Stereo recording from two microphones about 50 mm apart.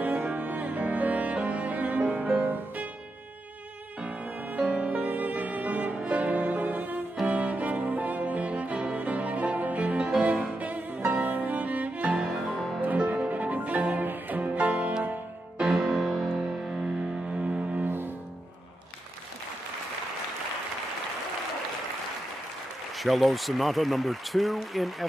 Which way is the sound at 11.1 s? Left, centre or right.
Right.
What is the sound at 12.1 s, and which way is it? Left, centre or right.
Music, centre.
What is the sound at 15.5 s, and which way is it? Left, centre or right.
Music, centre.